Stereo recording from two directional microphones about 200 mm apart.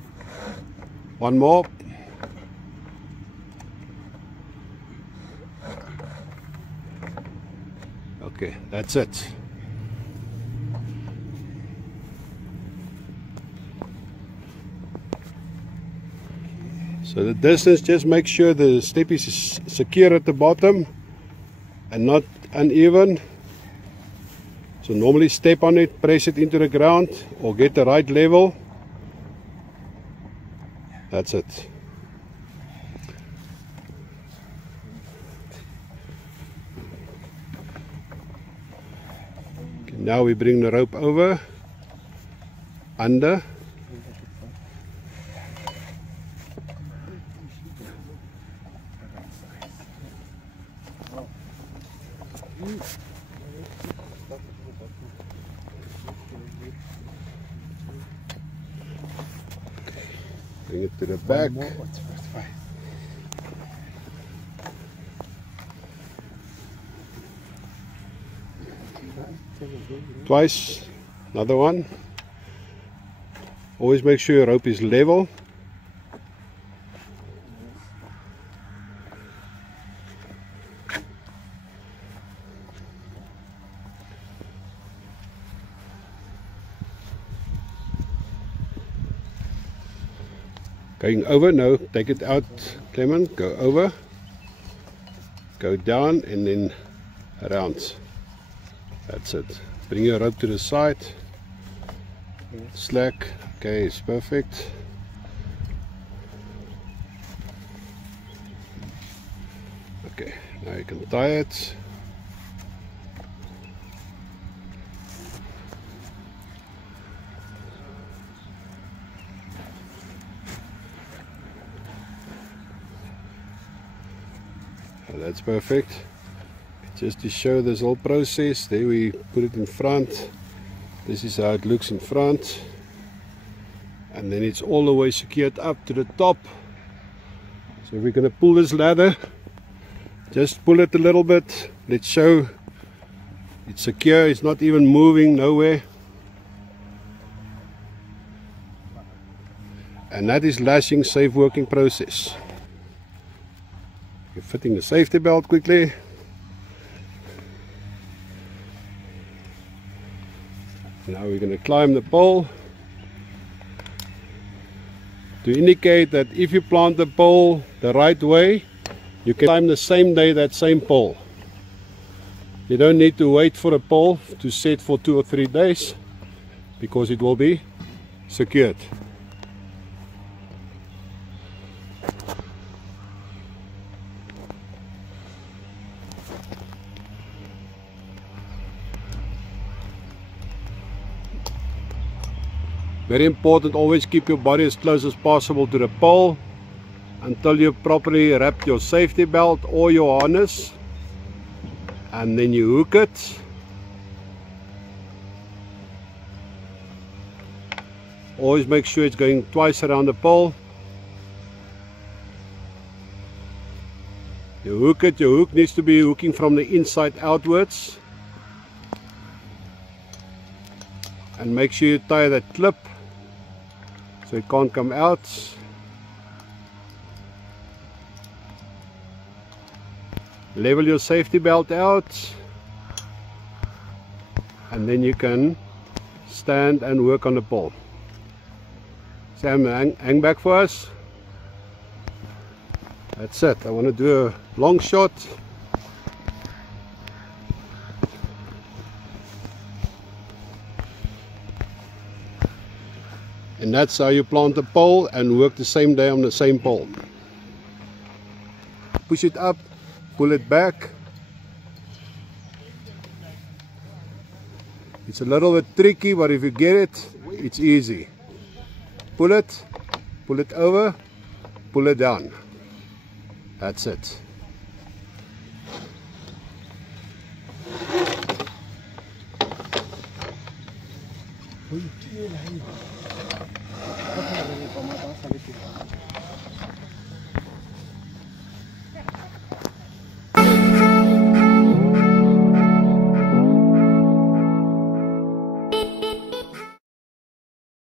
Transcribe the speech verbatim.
One more. Okay, that's it. So the distance, just make sure the step is secure at the bottom and not uneven. So normally step on it, press it into the ground or get the right level. That's it. Okay, now we bring the rope over, under. Bring it to the back. Twice. Another one. Always make sure your rope is level. Going over, no, take it out, Clement, go over, go down and then around. That's it. Bring your rope to the side, slack, okay, it's perfect. Okay, now you can tie it. That's perfect. Just to show this whole process, there we put it in front. This is how it looks in front, and then it's all the way secured up to the top. So we're going to pull this ladder, just pull it a little bit. Let's show it's secure, it's not even moving nowhere, and that is lashing safe working process. You're fitting the safety belt quickly. Now we're going to climb the pole to indicate that if you plant the pole the right way, you can climb the same day that same pole. You don't need to wait for a pole to set for two or three days because it will be secured. Very important, always keep your body as close as possible to the pole until you properly wrap your safety belt or your harness, and then you hook it. Always make sure it's going twice around the pole. You hook it, your hook needs to be hooking from the inside outwards. And make sure you tie that clip so it can't come out. Level your safety belt out, and then you can stand and work on the pole. Sam, hang, hang back for us. That's it. I want to do a long shot. And that's how you plant the pole and work the same day on the same pole. Push it up, pull it back. It's a little bit tricky, but if you get it, it's easy. Pull it, pull it over, pull it down. That's it.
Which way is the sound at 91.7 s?
5° right (ahead or behind).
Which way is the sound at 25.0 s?
5° right (ahead or behind).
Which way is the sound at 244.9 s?
15° right (ahead or behind).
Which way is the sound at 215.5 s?
25° right (ahead or behind).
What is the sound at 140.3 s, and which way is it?
Speech, 5° right (ahead or behind).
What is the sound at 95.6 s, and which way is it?
Speech, 5° right (ahead or behind).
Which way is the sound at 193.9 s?
20° right (ahead or behind).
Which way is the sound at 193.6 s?
5° left (ahead or behind).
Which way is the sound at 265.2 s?
15° right (ahead or behind).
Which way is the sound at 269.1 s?
10° right (ahead or behind).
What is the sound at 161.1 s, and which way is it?
Speech, 5° right (ahead or behind).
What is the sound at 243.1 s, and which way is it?
Speech, 5° right (ahead or behind).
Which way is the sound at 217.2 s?
5° right (ahead or behind).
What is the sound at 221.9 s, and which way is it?
Speech, 20° right (ahead or behind).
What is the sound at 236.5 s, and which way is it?
Speech, 10° right (ahead or behind).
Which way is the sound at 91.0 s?
5° right (ahead or behind).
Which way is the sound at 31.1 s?
5° right (ahead or behind).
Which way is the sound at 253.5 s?
25° right (ahead or behind).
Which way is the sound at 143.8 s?
Centre (ahead or behind).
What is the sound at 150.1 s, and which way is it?
Speech, 5° right (ahead or behind).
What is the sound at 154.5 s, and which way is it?
Speech, 10° right (ahead or behind).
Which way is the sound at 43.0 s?
5° right (ahead or behind).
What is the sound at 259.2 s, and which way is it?
Speech, 15° right (ahead or behind).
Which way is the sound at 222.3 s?
10° right (ahead or behind).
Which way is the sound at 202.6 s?
5° right (ahead or behind).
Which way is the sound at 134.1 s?
5° right (ahead or behind).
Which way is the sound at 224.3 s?
10° right (ahead or behind).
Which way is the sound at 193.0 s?
20° right (ahead or behind).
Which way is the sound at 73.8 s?
5° left (ahead or behind).